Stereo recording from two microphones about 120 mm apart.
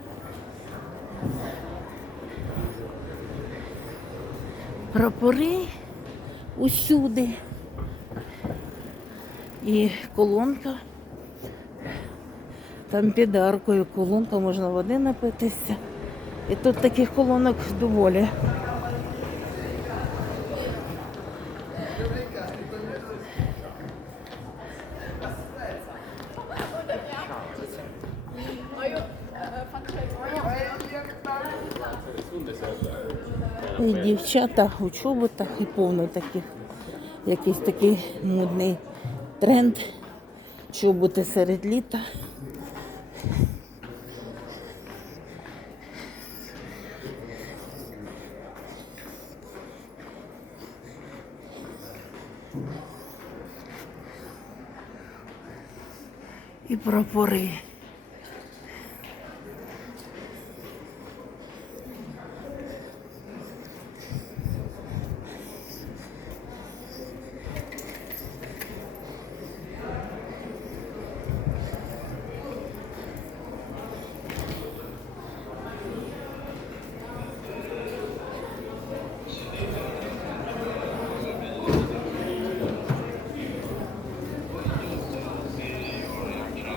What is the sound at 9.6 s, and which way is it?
Speech, 5° left (ahead or behind).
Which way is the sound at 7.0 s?
15° right (ahead or behind).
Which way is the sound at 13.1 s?
5° right (ahead or behind).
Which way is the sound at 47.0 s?
15° right (ahead or behind).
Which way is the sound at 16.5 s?
5° right (ahead or behind).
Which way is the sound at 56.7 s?
15° left (ahead or behind).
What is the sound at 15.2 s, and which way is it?
Speech, 25° right (ahead or behind).